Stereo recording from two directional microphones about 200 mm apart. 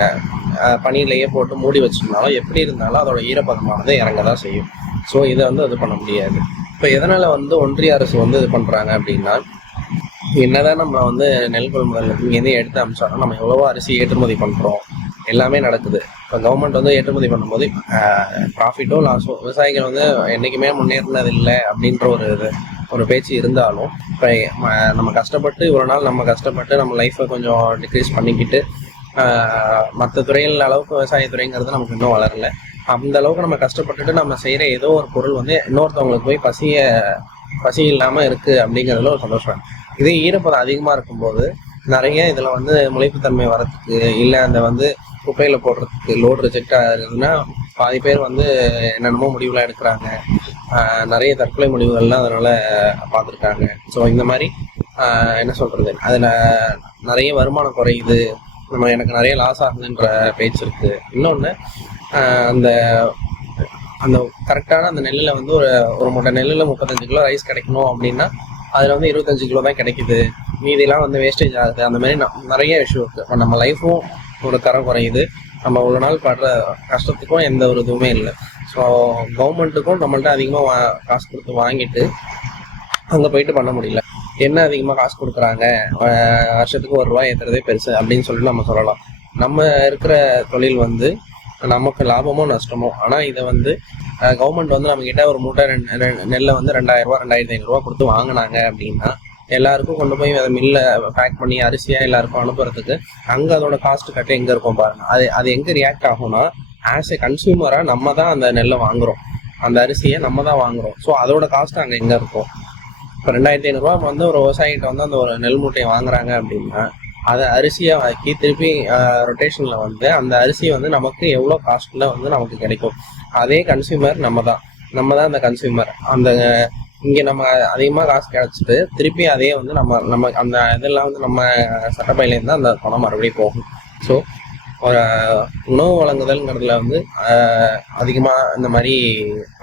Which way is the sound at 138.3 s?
50° right (ahead or behind).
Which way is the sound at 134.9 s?
50° right (ahead or behind).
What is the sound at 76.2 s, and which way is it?
Speech, 45° right (ahead or behind).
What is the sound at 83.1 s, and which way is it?
Speech, 25° right (ahead or behind).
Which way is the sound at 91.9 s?
40° right (ahead or behind).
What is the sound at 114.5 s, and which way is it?
Speech, 45° right (ahead or behind).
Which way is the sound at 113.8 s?
30° right (ahead or behind).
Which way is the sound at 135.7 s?
30° right (ahead or behind).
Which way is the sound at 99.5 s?
40° right (ahead or behind).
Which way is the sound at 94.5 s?
40° right (ahead or behind).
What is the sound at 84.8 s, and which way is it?
Speech, 45° right (ahead or behind).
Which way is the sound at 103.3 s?
45° right (ahead or behind).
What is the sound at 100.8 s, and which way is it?
Speech, 45° right (ahead or behind).